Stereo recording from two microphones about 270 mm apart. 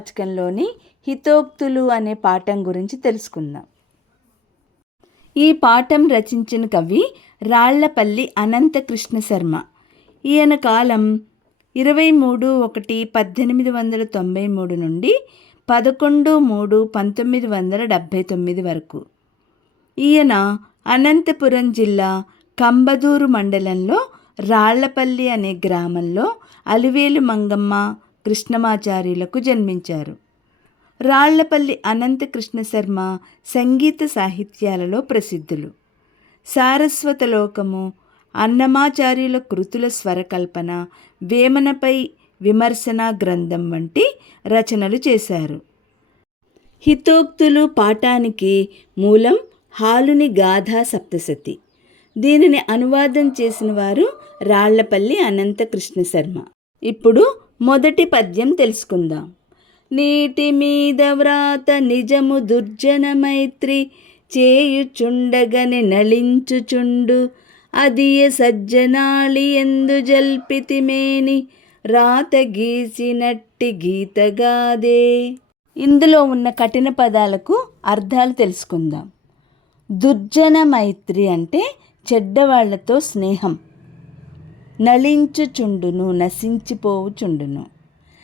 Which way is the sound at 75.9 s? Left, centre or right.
Centre.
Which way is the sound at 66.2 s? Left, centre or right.
Left.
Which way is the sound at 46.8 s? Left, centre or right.
Left.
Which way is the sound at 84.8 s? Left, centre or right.
Left.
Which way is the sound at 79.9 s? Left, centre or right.
Centre.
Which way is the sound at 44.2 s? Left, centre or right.
Centre.